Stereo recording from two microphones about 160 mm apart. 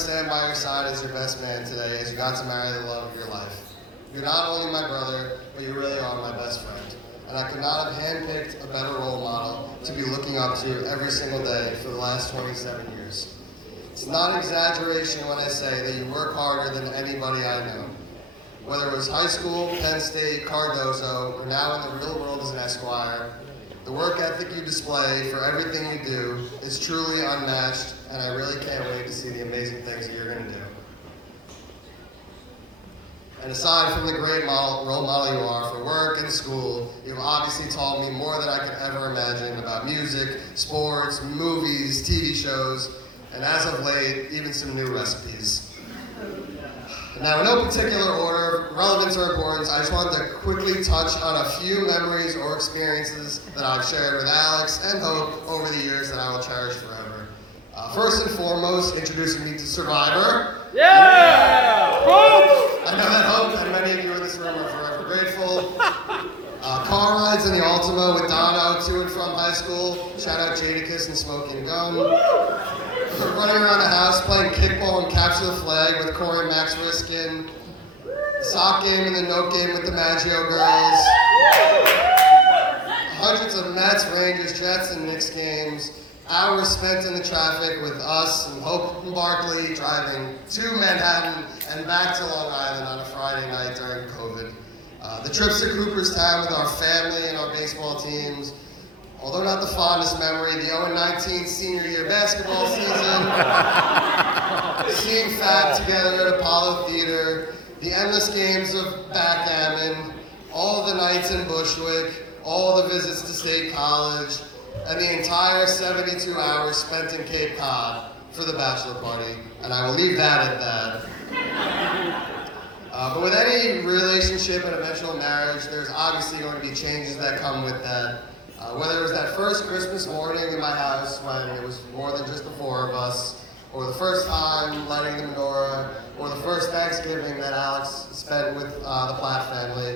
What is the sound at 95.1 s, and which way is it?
A man's voice, 25° left (ahead or behind).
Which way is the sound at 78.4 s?
30° left (ahead or behind).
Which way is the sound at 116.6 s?
30° left (ahead or behind).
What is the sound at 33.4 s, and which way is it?
A man's voice, 25° left (ahead or behind).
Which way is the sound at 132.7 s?
25° left (ahead or behind).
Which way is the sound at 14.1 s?
30° left (ahead or behind).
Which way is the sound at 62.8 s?
25° left (ahead or behind).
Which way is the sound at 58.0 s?
25° left (ahead or behind).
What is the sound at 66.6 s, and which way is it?
Speech, 25° left (ahead or behind).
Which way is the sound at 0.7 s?
25° left (ahead or behind).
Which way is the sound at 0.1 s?
20° left (ahead or behind).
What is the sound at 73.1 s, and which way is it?
Speech, 25° left (ahead or behind).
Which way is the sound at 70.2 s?
25° left (ahead or behind).